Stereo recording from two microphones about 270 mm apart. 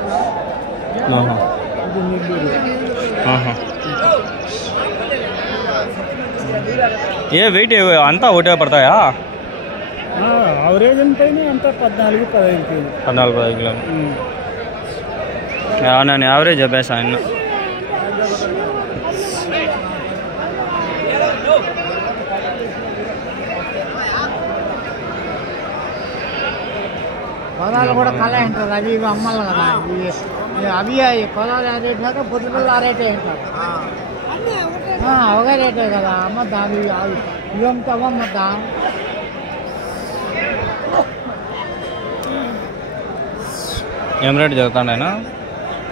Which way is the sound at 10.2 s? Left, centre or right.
Left.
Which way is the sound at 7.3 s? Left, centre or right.
Centre.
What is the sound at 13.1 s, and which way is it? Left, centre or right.
Speech, centre.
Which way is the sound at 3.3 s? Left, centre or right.
Centre.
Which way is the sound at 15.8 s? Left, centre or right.
Centre.